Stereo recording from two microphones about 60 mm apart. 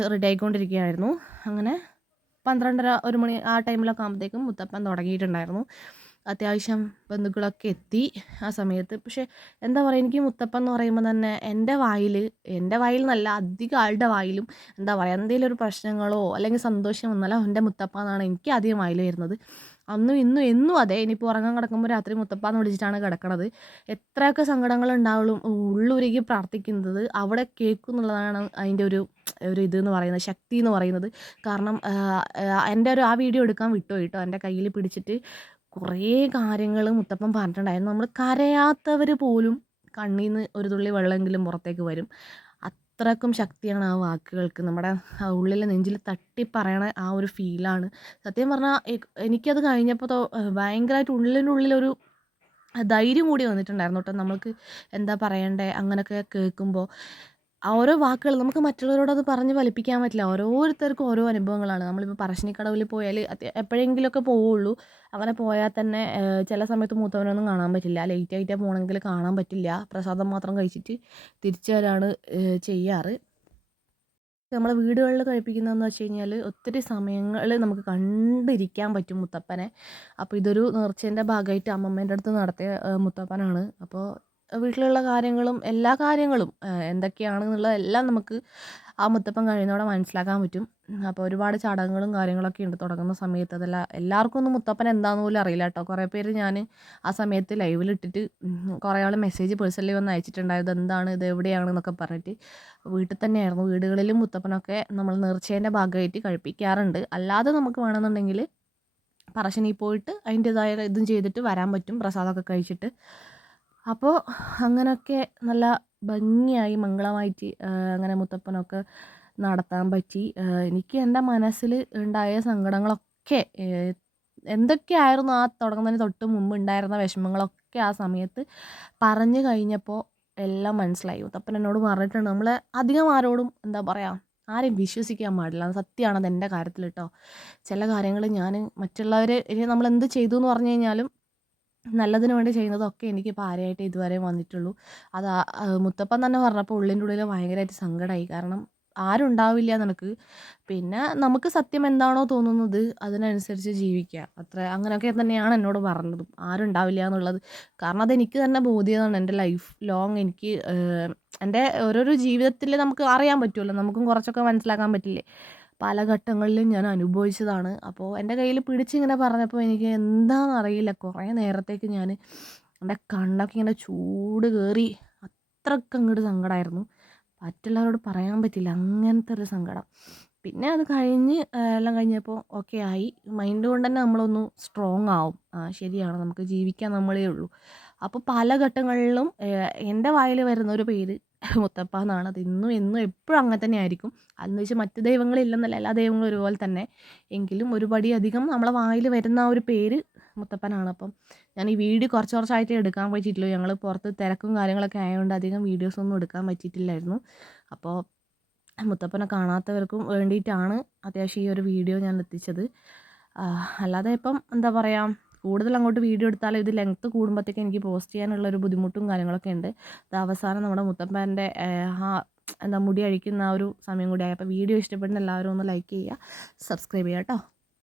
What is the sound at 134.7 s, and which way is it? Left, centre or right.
Speech, centre.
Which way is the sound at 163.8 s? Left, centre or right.
Right.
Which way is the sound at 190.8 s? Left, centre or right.
Centre.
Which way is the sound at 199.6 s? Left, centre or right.
Right.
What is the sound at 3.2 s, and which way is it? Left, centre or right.
Speech, right.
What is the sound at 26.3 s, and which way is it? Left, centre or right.
Speech, centre.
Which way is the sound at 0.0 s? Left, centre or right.
Centre.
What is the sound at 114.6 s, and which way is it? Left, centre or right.
A woman's voice, right.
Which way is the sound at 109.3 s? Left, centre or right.
Centre.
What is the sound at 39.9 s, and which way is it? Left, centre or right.
A woman's voice, centre.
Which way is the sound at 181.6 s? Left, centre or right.
Right.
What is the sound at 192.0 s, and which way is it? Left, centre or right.
Speech, centre.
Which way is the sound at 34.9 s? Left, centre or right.
Right.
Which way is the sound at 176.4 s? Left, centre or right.
Right.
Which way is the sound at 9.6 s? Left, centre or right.
Right.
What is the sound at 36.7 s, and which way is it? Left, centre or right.
Speech, centre.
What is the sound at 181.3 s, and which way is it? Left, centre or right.
Speech, centre.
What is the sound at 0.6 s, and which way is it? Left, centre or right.
Speech, right.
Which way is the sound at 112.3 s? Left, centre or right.
Right.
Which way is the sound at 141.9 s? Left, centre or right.
Right.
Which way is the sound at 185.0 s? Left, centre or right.
Right.